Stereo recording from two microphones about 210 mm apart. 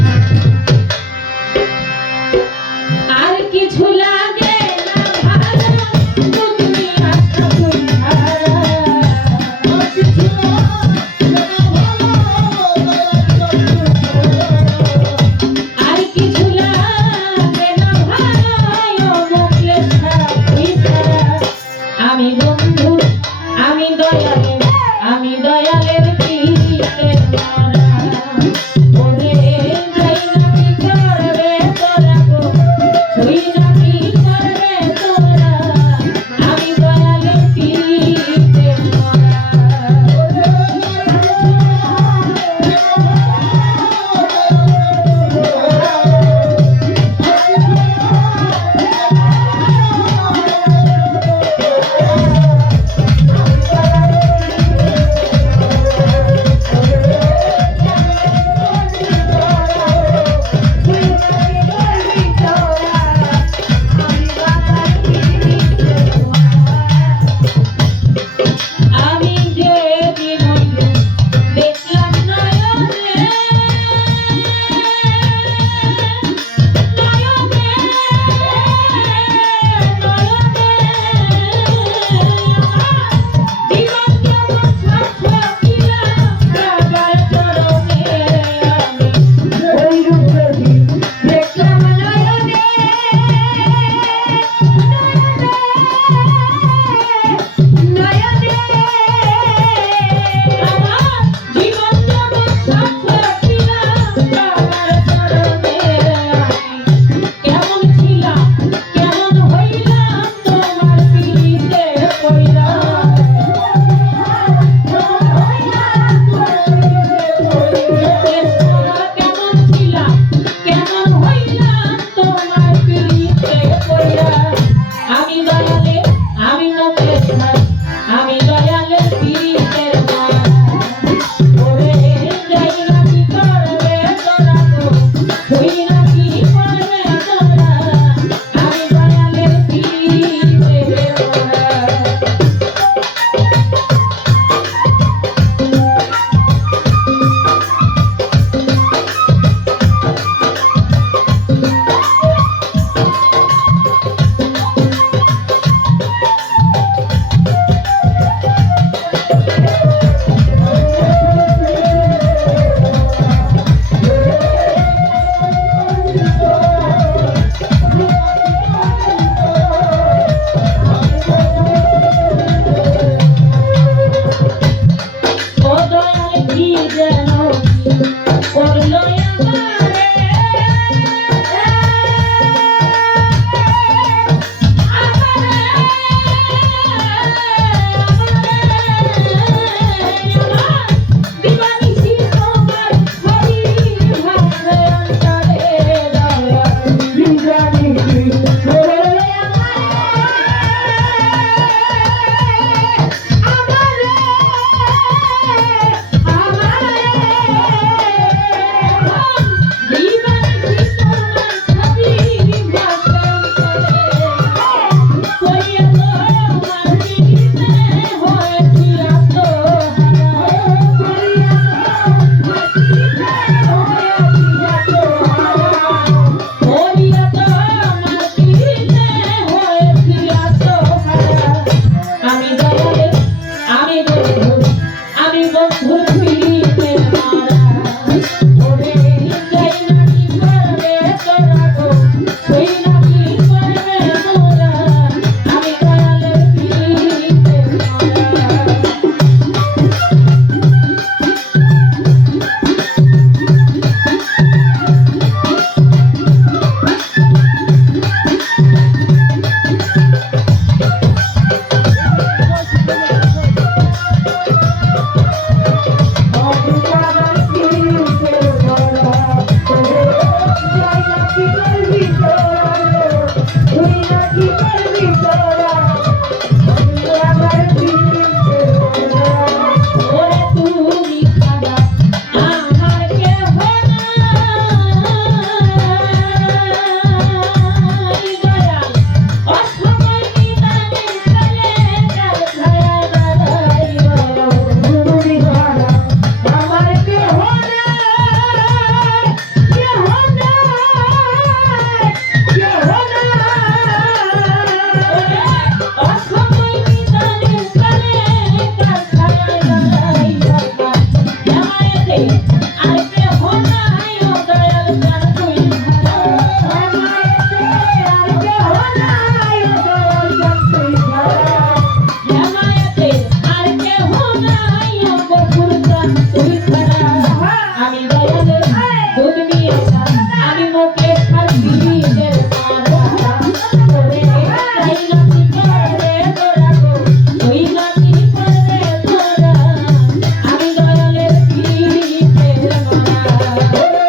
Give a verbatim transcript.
ও দয়াল কি যেন করলো আমারে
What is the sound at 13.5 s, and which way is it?
Music, 40° left (ahead or behind).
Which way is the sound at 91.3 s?
40° left (ahead or behind).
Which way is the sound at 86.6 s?
40° left (ahead or behind).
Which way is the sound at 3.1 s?
40° left (ahead or behind).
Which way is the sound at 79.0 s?
40° left (ahead or behind).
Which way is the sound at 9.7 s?
40° left (ahead or behind).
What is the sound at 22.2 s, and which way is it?
Tabla, 40° left (ahead or behind).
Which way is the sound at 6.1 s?
40° left (ahead or behind).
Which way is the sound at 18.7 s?
40° left (ahead or behind).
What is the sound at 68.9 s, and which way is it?
Music, 40° left (ahead or behind).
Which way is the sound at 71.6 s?
40° left (ahead or behind).